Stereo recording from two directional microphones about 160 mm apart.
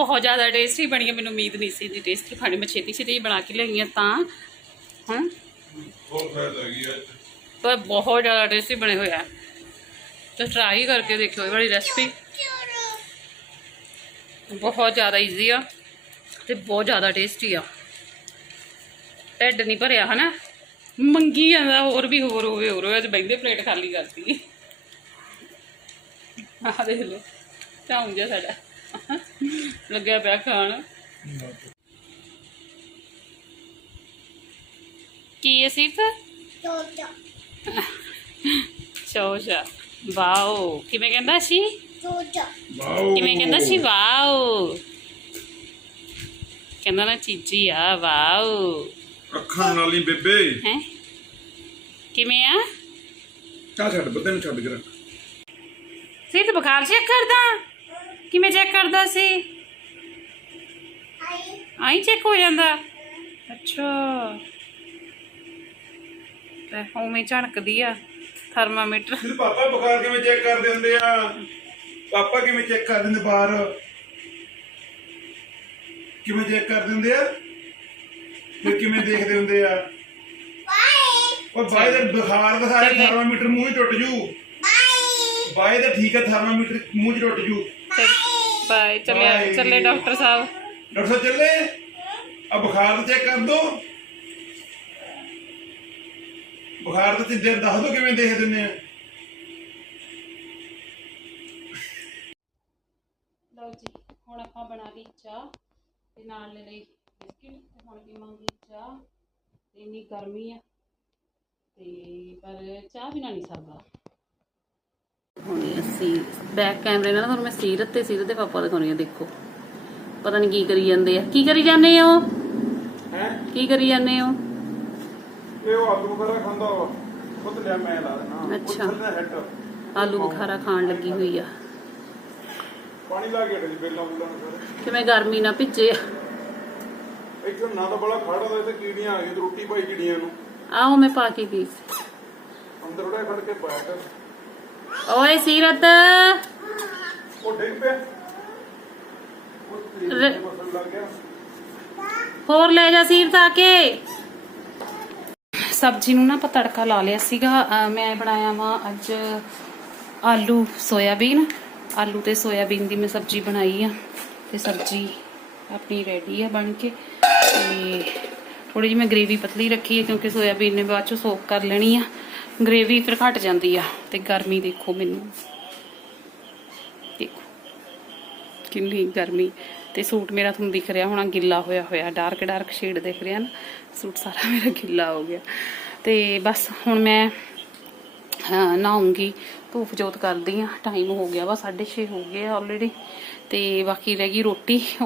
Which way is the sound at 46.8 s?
40° left (ahead or behind).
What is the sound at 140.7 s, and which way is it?
A woman's voice, 5° right (ahead or behind).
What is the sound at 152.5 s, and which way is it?
A woman's voice, 5° right (ahead or behind).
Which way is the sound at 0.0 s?
5° right (ahead or behind).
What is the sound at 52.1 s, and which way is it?
Speech, 45° left (ahead or behind).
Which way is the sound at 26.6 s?
25° right (ahead or behind).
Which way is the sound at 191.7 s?
Centre (ahead or behind).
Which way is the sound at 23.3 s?
35° right (ahead or behind).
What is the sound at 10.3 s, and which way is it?
A woman's voice, centre (ahead or behind).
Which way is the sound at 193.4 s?
10° left (ahead or behind).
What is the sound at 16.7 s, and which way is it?
A woman's voice, 5° left (ahead or behind).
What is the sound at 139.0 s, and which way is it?
A man's voice, 20° left (ahead or behind).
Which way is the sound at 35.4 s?
40° left (ahead or behind).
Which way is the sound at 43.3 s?
40° left (ahead or behind).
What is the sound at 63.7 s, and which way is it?
A woman's voice, 5° left (ahead or behind).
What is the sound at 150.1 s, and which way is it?
A woman's voice, 5° right (ahead or behind).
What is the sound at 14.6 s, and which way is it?
A woman's voice, centre (ahead or behind).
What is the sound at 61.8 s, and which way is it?
A woman's voice, 5° left (ahead or behind).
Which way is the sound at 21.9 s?
5° left (ahead or behind).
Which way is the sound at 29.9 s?
25° right (ahead or behind).